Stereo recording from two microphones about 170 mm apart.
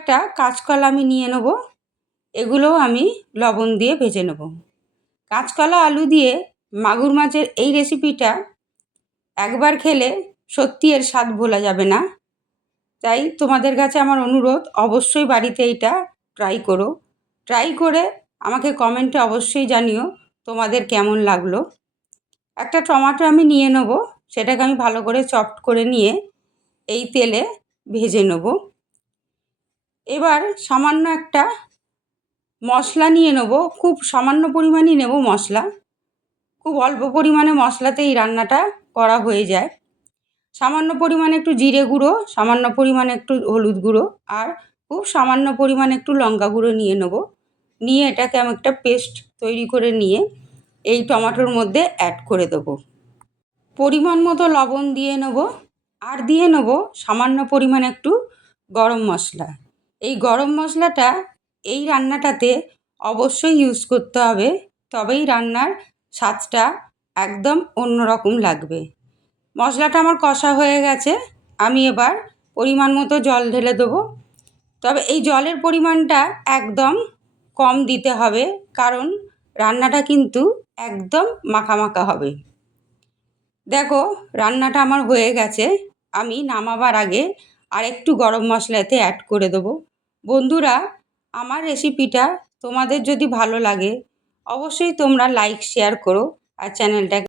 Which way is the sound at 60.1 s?
Centre (ahead or behind).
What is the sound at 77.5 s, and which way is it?
A woman's voice, centre (ahead or behind).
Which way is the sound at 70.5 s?
30° left (ahead or behind).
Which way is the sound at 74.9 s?
30° left (ahead or behind).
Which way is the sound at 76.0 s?
Centre (ahead or behind).